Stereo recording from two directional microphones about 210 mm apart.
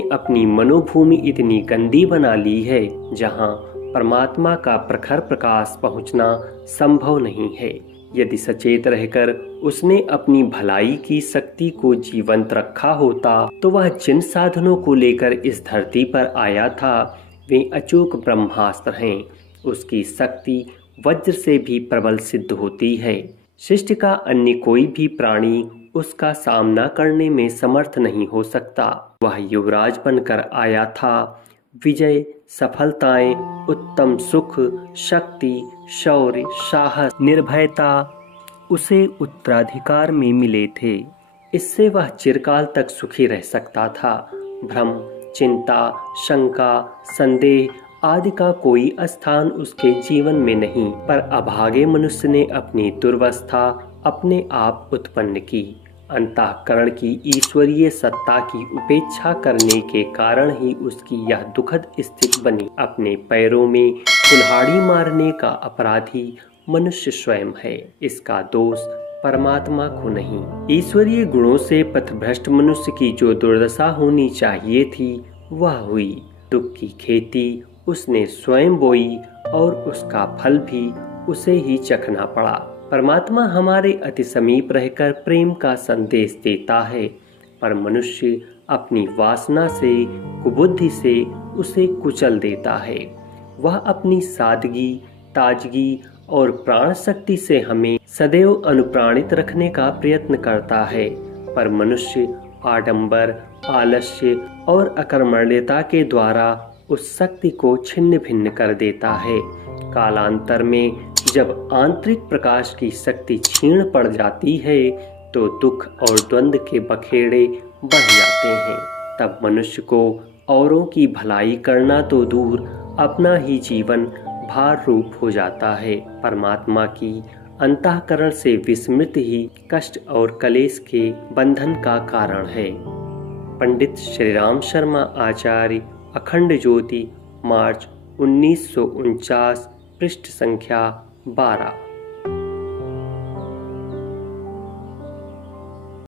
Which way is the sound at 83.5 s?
50° left (ahead or behind).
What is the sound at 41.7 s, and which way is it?
Speech, 45° left (ahead or behind).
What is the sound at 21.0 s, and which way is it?
Speech, 45° left (ahead or behind).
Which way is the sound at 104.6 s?
45° left (ahead or behind).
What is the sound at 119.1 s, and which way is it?
Speech, 50° left (ahead or behind).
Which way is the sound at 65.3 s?
50° left (ahead or behind).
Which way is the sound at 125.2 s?
50° left (ahead or behind).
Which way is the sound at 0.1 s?
45° left (ahead or behind).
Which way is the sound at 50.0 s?
45° left (ahead or behind).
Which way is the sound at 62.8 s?
45° left (ahead or behind).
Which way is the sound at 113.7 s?
45° left (ahead or behind).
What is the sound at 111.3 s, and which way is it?
Speech, 50° left (ahead or behind).